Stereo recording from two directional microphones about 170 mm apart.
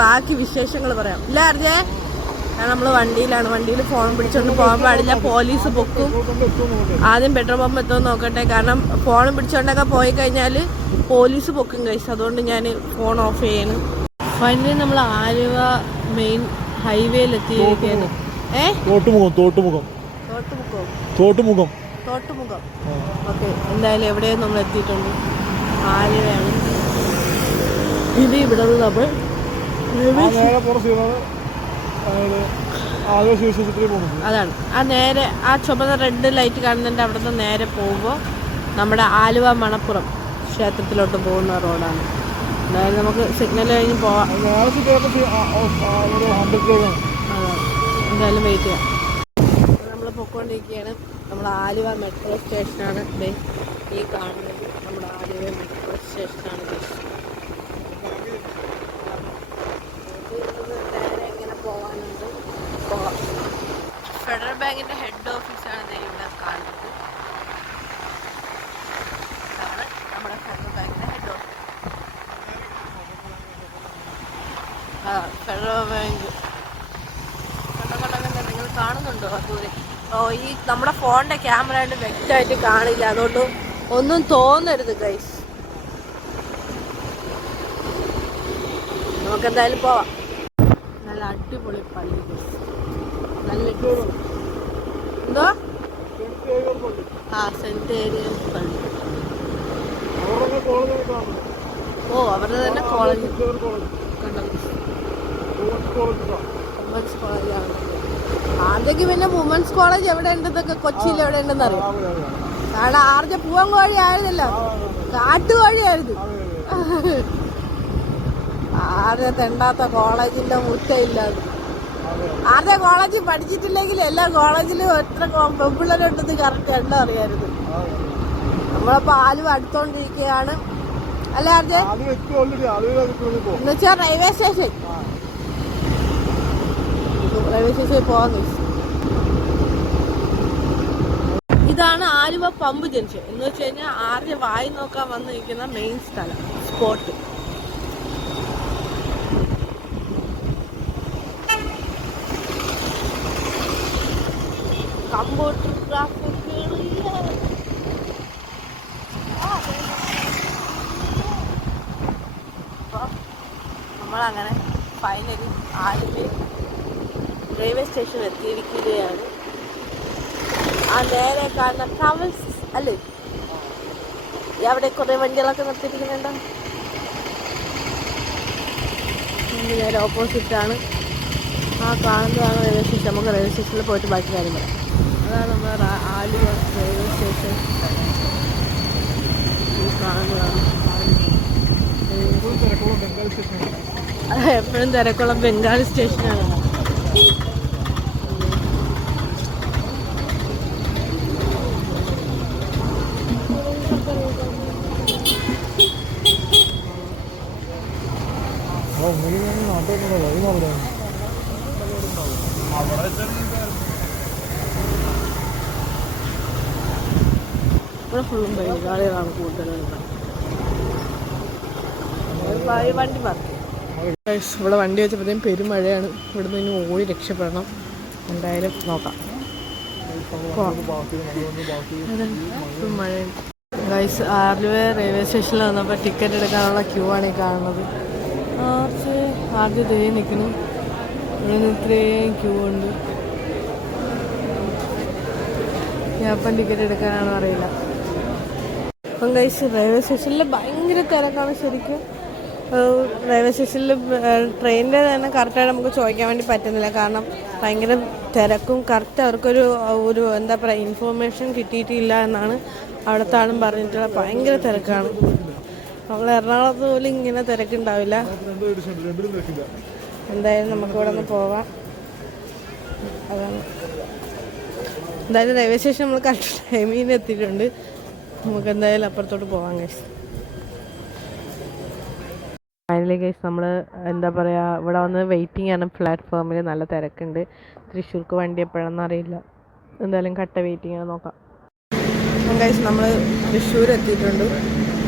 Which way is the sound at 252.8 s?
10° right (ahead or behind).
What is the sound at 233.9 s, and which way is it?
Speech, 10° left (ahead or behind).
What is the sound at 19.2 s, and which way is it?
Speech, 35° right (ahead or behind).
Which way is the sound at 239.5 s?
30° left (ahead or behind).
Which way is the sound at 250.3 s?
35° left (ahead or behind).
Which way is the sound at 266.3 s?
30° right (ahead or behind).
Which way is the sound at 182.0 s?
15° left (ahead or behind).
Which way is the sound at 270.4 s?
30° right (ahead or behind).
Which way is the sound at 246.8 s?
15° left (ahead or behind).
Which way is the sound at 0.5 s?
20° right (ahead or behind).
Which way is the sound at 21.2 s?
50° right (ahead or behind).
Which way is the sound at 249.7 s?
15° left (ahead or behind).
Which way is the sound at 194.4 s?
Centre (ahead or behind).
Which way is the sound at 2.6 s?
10° right (ahead or behind).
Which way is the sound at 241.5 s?
35° left (ahead or behind).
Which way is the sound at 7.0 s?
5° right (ahead or behind).